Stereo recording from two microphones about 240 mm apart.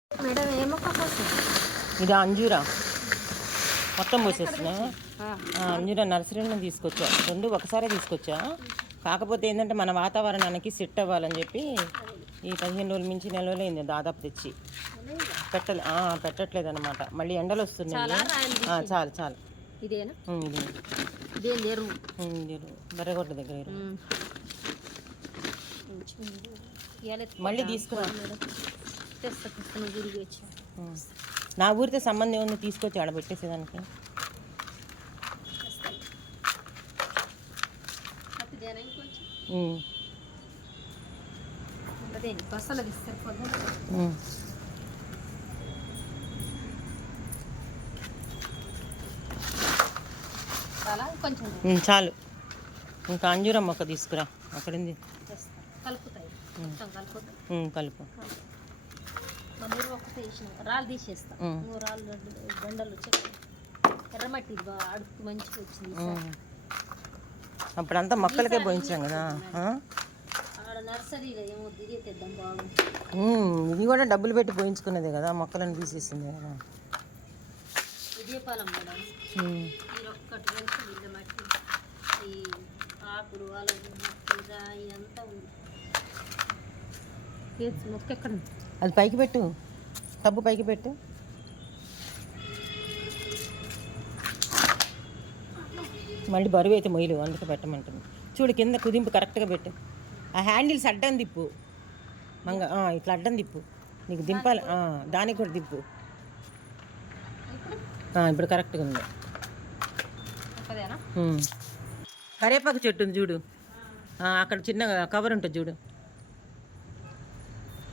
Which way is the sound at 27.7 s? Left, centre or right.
Centre.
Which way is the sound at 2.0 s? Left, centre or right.
Centre.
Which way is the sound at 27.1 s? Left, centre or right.
Right.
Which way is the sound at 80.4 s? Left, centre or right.
Centre.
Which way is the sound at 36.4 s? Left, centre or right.
Centre.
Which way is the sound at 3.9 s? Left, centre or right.
Centre.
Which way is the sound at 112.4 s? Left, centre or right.
Centre.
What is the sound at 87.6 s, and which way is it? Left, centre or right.
A woman's voice, centre.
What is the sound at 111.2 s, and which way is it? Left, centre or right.
A man's voice, right.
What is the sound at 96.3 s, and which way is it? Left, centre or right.
A man's voice, right.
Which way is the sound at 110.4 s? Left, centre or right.
Centre.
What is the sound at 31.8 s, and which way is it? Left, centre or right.
Speech, centre.